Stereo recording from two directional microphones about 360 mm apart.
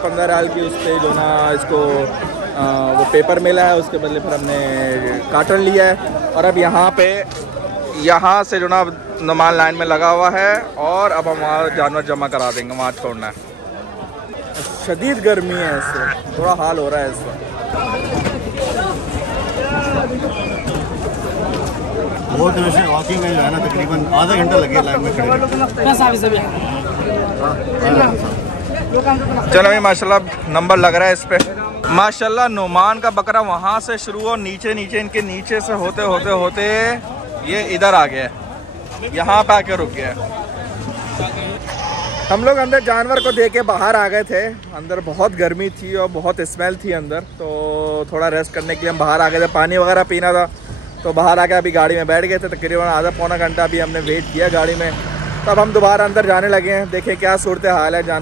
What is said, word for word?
पंद्रह रियाल की उस पर जो ना इसको आ, वो पेपर मिला है, उसके बदले पर हमने कार्टन लिया है। और अब यहाँ पे यहाँ से जो ना नुमान लाइन में लगा हुआ है और अब हम वहाँ जानवर जमा करा देंगे, वहाँ छोड़ना है। शदीद गर्मी है, इससे थोड़ा हाल हो रहा है इस वक्त। बहुत वैसे वॉकिंग में जो है ना तकरीबन आधा घंटा लगे लाइन में खड़े। चलो भाई माशाल्लाह नंबर लग रहा है इस पे। माशाल्लाह नुमान का बकरा वहाँ से शुरू और नीचे नीचे इनके नीचे से होते होते होते ये इधर आ गया है, यहाँ पे आके रुक गया है। हम लोग अंदर जानवर को देख के बाहर आ गए थे। अंदर बहुत गर्मी थी और बहुत स्मेल थी अंदर, तो थोड़ा रेस्ट करने के लिए हम बाहर आ गए थे। पानी वगैरह पीना था तो बाहर आके अभी गाड़ी में बैठ गए थे। तकरीबन आधा पौना घंटा अभी हमने वेट किया गाड़ी में। तब हम दोबारा अंदर जाने लगे हैं, देखें क्या सूरत हाल है।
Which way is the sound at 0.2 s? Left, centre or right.
Centre.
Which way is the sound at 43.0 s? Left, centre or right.
Centre.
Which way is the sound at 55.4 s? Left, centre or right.
Centre.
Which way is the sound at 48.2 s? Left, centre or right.
Centre.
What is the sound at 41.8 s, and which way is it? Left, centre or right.
Bleat, centre.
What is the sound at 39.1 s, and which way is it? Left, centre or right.
Speech, centre.